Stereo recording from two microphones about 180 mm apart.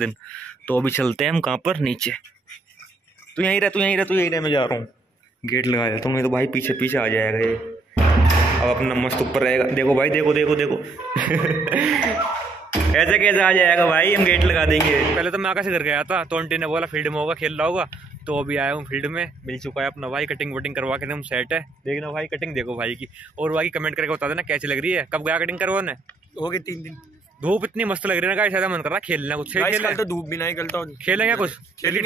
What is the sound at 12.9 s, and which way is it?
A man's voice, 5° left (ahead or behind).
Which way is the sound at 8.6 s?
5° left (ahead or behind).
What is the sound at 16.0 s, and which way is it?
Speech, 5° right (ahead or behind).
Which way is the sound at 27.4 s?
10° right (ahead or behind).